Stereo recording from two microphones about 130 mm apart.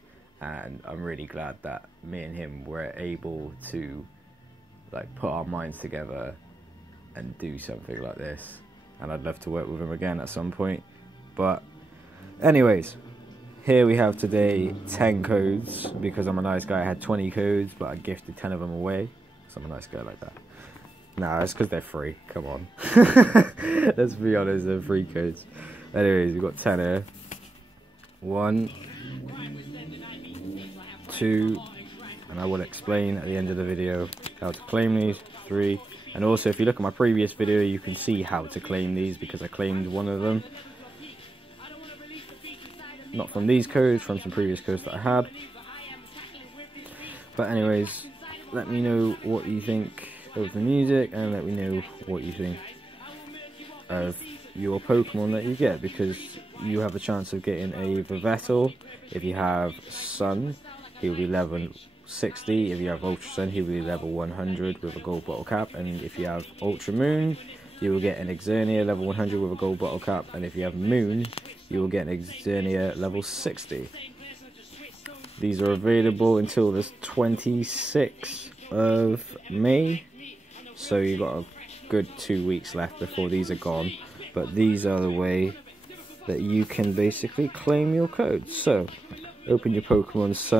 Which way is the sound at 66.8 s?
Centre (ahead or behind).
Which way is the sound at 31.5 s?
45° left (ahead or behind).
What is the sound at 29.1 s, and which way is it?
Vehicle, 40° left (ahead or behind).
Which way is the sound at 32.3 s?
10° right (ahead or behind).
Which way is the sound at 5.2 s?
15° right (ahead or behind).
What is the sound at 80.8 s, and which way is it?
Speech, centre (ahead or behind).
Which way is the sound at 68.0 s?
5° right (ahead or behind).